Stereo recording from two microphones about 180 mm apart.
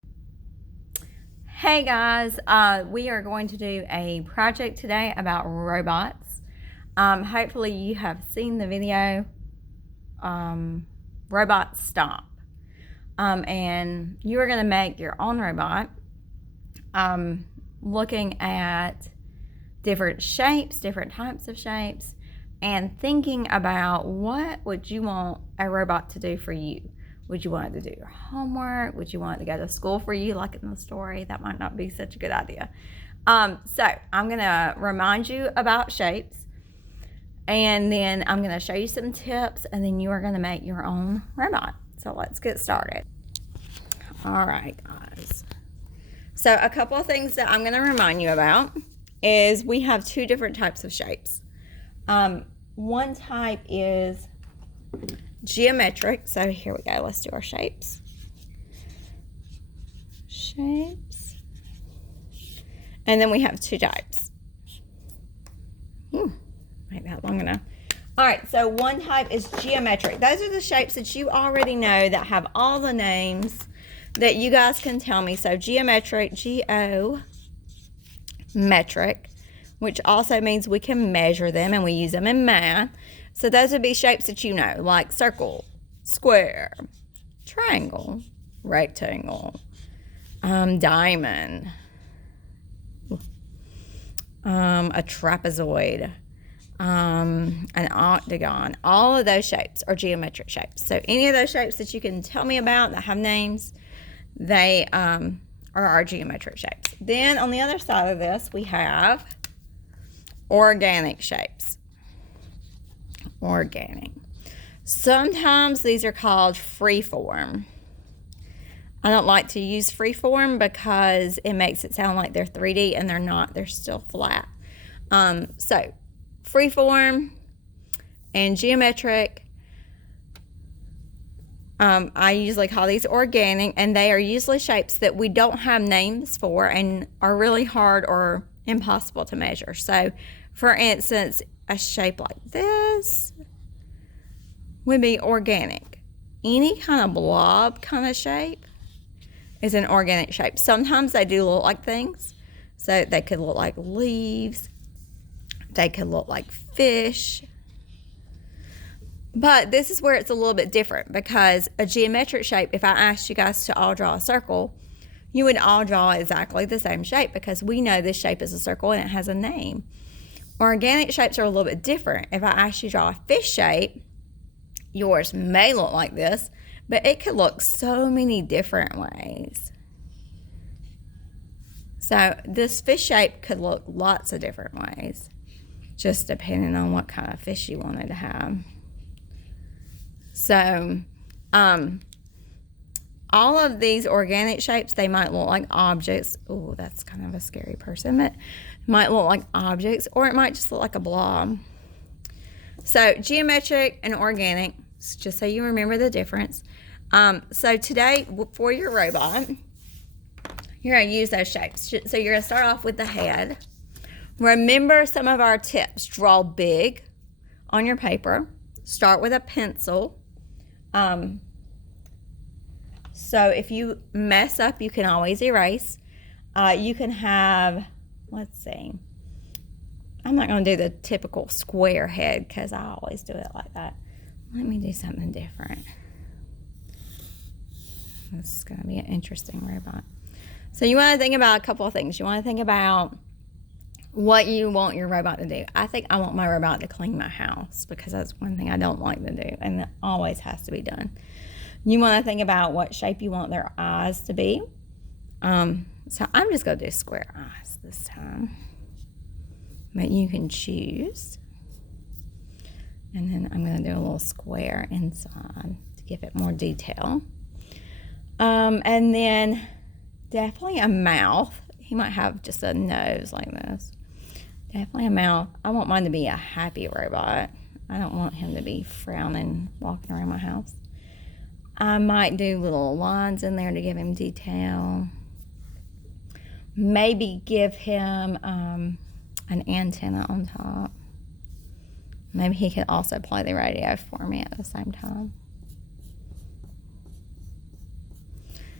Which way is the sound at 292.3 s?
45° left (ahead or behind).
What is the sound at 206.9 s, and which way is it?
A woman's voice, 65° left (ahead or behind).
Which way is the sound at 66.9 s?
55° left (ahead or behind).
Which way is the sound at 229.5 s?
40° left (ahead or behind).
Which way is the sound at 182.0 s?
50° left (ahead or behind).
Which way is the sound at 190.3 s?
50° left (ahead or behind).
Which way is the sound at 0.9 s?
10° right (ahead or behind).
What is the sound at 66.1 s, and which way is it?
Dog, 45° left (ahead or behind).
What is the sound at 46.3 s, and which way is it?
A woman's voice, 50° left (ahead or behind).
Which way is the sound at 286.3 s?
40° left (ahead or behind).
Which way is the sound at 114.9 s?
45° left (ahead or behind).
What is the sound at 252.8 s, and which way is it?
Speech, 40° left (ahead or behind).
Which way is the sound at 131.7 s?
50° left (ahead or behind).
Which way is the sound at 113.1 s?
45° left (ahead or behind).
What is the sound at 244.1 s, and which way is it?
Speech, 50° left (ahead or behind).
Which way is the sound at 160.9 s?
55° left (ahead or behind).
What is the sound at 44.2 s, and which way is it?
Speech, 25° left (ahead or behind).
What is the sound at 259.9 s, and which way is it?
Speech, 50° left (ahead or behind).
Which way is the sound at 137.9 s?
55° left (ahead or behind).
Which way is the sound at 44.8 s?
55° left (ahead or behind).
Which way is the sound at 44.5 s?
40° left (ahead or behind).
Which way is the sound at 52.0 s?
45° left (ahead or behind).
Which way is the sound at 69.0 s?
40° left (ahead or behind).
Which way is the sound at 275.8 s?
40° left (ahead or behind).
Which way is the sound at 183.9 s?
50° left (ahead or behind).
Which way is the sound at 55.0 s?
50° left (ahead or behind).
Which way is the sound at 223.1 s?
40° left (ahead or behind).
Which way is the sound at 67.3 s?
50° left (ahead or behind).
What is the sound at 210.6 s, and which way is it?
A woman's voice, 55° left (ahead or behind).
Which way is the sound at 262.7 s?
45° left (ahead or behind).